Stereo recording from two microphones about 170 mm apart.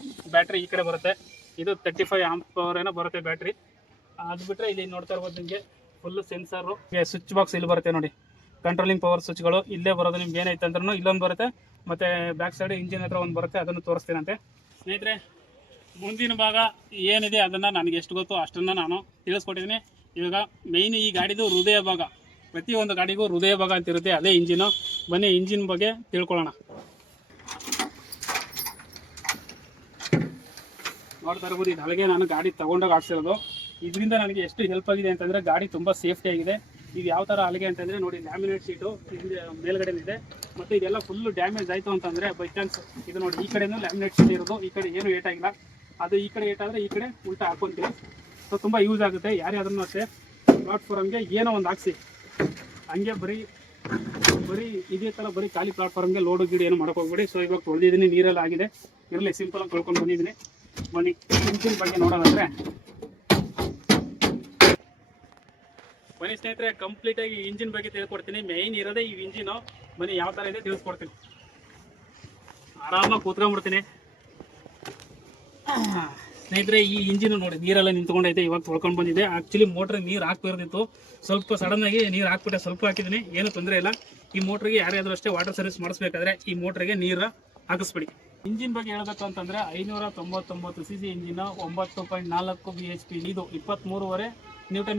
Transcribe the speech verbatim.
Battery ಈ ಕಡೆ ಬರುತ್ತೆ. ಇದು ತರ್ಟಿ ಫೈವ್ ಆಂಪರ್ ಏನೋ ಬರುತ್ತೆ ಬ್ಯಾಟ್ರಿ. ಅದು ಬಿಟ್ಟರೆ ಇಲ್ಲಿ ನೋಡ್ತಾ ಇರ್ಬೋದು ನಿಮಗೆ ಫುಲ್ಲು ಸೆನ್ಸರು, ಸ್ವಿಚ್ ಬಾಕ್ಸ್ ಇಲ್ಲಿ ಬರುತ್ತೆ ನೋಡಿ, ಕಂಟ್ರೋಲಿಂಗ್ ಪವರ್ ಸ್ವಿಚ್ಗಳು ಇಲ್ಲೇ ಬರೋದು. ನಿಮ್ಗೆ ಏನೈತೆ ಅಂದ್ರೂ ಇಲ್ಲೊಂದು ಬರುತ್ತೆ, ಮತ್ತು ಬ್ಯಾಕ್ ಸೈಡ್ ಇಂಜಿನ್ ಹತ್ರ ಒಂದು ಬರುತ್ತೆ, ಅದನ್ನು ತೋರಿಸ್ತೀನಂತೆ. ಸ್ನೇಹಿತರೆ, ಮುಂದಿನ ಭಾಗ ಏನಿದೆ ಅದನ್ನು ನನಗೆ ಎಷ್ಟು ಗೊತ್ತು ಅಷ್ಟನ್ನು ನಾನು ತಿಳಿಸ್ಕೊಟ್ಟಿದ್ದೀನಿ. ಇವಾಗ ಮೇಯ್ನ್ ಈ ಗಾಡಿದು ಹೃದಯ ಭಾಗ, ಪ್ರತಿಯೊಂದು ಗಾಡಿಗೂ ಹೃದಯ ಭಾಗ ಅಂತ ಇರುತ್ತೆ, ಅದೇ ಇಂಜಿನು. ಬನ್ನಿ ಇಂಜಿನ್ ಬಗ್ಗೆ ತಿಳ್ಕೊಳ್ಳೋಣ. ನೋಡ್ತಾ ಇರ್ಬೋದು, ಇದು ಹಳಗೆ ನಾನು ಗಾಡಿ ತೊಗೊಂಡೋಗಿ ಹಾಕ್ಸಿರೋದು. ಇದರಿಂದ ನನಗೆ ಎಷ್ಟು ಹೆಲ್ಪ್ ಆಗಿದೆ ಅಂತಂದರೆ ಗಾಡಿ ತುಂಬ ಸೇಫ್ಟಿ ಆಗಿದೆ. ಇದು ಯಾವ ಥರ ಹಲಗೆ ಅಂತಂದರೆ ನೋಡಿ, ಲ್ಯಾಮಿನೇಟ್ ಶೀಟು ಹಿಂದೆ ಮೇಲ್ಗಡೆ ಇದೆ, ಮತ್ತು ಇದೆಲ್ಲ ಫುಲ್ಲು ಡ್ಯಾಮೇಜ್ ಆಯಿತು ಅಂತಂದರೆ ಬೈ ಚಾನ್ಸ್ ಇದು ನೋಡಿ, ಈ ಕಡೆನೂ ಲ್ಯಾಮಿನೇಟ್ ಶೀಟ್ ಇರೋದು, ಈ ಕಡೆ ಏನು ಏಟಾಗಿಲ್ಲ. ಅದು ಈ ಕಡೆ ಏಟಾದರೆ ಈ ಕಡೆ ಉಲ್ಟಾ ಹಾಕ್ಕೊಂತೀವಿ. ಸೊ ತುಂಬ ಯೂಸ್ ಆಗುತ್ತೆ. ಯಾರೇ ಅದನ್ನು ಅಷ್ಟೇ ಪ್ಲಾಟ್ಫಾರ್ಮ್ಗೆ ಏನೋ ಒಂದು ಹಾಕ್ಸಿ, ಹಂಗೆ ಬರೀ ಬರೀ ಇದೇ ಥರ ಬರೀ ಖಾಲಿ ಪ್ಲಾಟ್ಫಾರ್ಮ್ಗೆ ಲೋಡು ಗಿಡಿ ಏನು ಮಾಡೋಕ್ಕೋಗ್ಬೇಡಿ. ಸೊ ಇವಾಗ ತೊಳೆದಿದ್ದೀನಿ, ನೀರೆಲ್ಲ ಆಗಿದೆ, ಇರಲಿ ಸಿಂಪಲಾಗಿ ತೊಳ್ಕೊಂಡು ಬಂದಿದ್ದೀನಿ. ಬನ್ನಿ ಇಂಜಿನ್ ಬಗ್ಗೆ ನೋಡೋದಂದರೆ, ಬನ್ನಿ ಸ್ನೇಹಿತರೆ ಕಂಪ್ಲೀಟಾಗಿ ಇಂಜಿನ್ ಬಗ್ಗೆ ತಿಳ್ಕೊಡ್ತೀನಿ. ಮೇಯ್ನ್ ಇರೋದೇ ಈ ಇಂಜಿನು. ಬನ್ನಿ ಯಾವ ಥರ ಇದೆ ತಿಳಿಸ್ಕೊಡ್ತೀನಿ. ಆರಾಮಾಗಿ ಕೂತ್ಕೊಂಡ್ಬಿಡ್ತೀನಿ. ಸ್ನೇಹಿತರೆ, ಈ ಇಂಜಿನ್ ನೋಡಿ ನೀರೆಲ್ಲ ನಿಂತ್ಕೊಂಡೈತೆ, ಇವಾಗ ತೊಳ್ಕೊಂಡು ಬಂದಿದೆ. ಆ್ಯಕ್ಚುಲಿ ಮೋಟ್ರಿಗೆ ನೀರು ಹಾಕ್ಬಿರ್ದಿತ್ತು, ಸ್ವಲ್ಪ ಸಡನ್ನಾಗಿ ನೀರು ಹಾಕ್ಬಿಟ್ಟೆ, ಸ್ವಲ್ಪ ಹಾಕಿದ್ದೀನಿ, ಏನೂ ತೊಂದರೆ ಇಲ್ಲ. ಈ ಮೋಟ್ರಿಗೆ ಯಾರ್ಯಾದರೂ ಅಷ್ಟೇ ವಾಟರ್ ಸರ್ವಿಸ್ ಮಾಡಿಸ್ಬೇಕಾದ್ರೆ ಈ ಮೋಟ್ರಿಗೆ ನೀರು ಹಾಕಿಸ್ಬಿಡಿ. ಇಂಜಿನ್ ಬಗ್ಗೆ ಹೇಳಬೇಕು ಅಂತಂದರೆ ಐನೂರ ತೊಂಬತ್ತೊಂಬತ್ತು ಸಿ ಸಿ ಇಂಜಿನ್, ಒಂಬತ್ತು ಪಾಯಿಂಟ್ ನಾಲ್ಕು ಬಿ ಎಚ್ ಪಿ, ಇದು ಇಪ್ಪತ್ತ್ಮೂರುವರೆ ನ್ಯೂಟನ್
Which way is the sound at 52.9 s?
Centre (ahead or behind).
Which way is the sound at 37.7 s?
10° right (ahead or behind).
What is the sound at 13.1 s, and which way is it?
Speech, 20° left (ahead or behind).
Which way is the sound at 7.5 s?
10° left (ahead or behind).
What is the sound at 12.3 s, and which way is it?
Speech, 5° left (ahead or behind).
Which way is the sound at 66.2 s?
25° left (ahead or behind).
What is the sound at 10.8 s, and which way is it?
Speech, 15° left (ahead or behind).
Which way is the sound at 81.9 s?
60° left (ahead or behind).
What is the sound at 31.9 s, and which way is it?
Speech, 35° right (ahead or behind).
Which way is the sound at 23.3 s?
Centre (ahead or behind).